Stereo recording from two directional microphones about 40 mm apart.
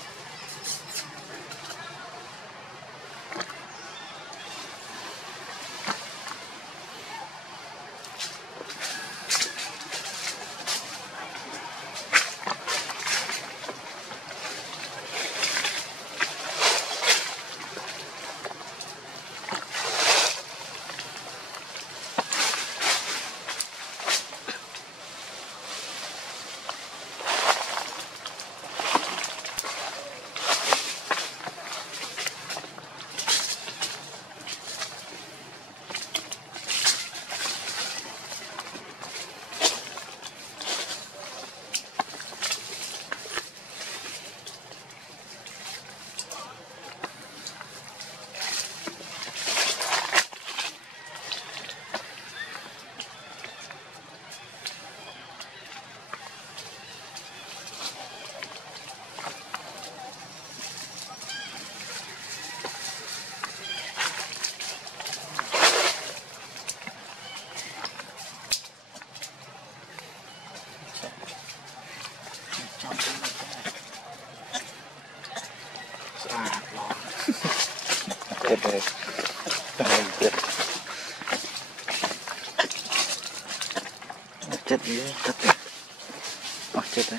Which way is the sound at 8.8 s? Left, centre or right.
Centre.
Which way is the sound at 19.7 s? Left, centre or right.
Centre.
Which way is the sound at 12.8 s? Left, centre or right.
Centre.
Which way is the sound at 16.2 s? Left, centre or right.
Centre.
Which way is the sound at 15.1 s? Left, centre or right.
Centre.